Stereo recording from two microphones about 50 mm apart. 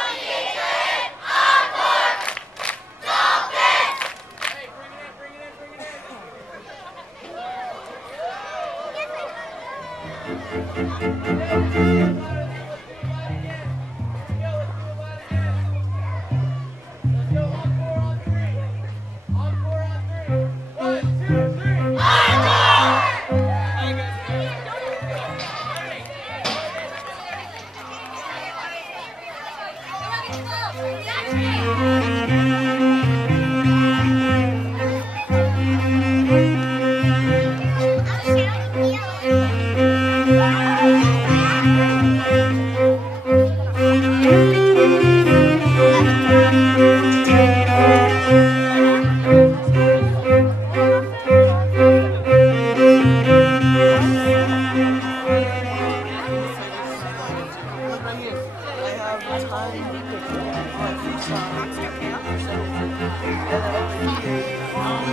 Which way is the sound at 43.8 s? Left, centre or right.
Centre.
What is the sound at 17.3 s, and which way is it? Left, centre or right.
Music, centre.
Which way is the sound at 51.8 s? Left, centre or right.
Centre.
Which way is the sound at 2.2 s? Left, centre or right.
Left.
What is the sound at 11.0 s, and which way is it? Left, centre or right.
Music, centre.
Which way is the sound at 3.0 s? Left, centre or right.
Centre.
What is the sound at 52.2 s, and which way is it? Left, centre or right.
Music, centre.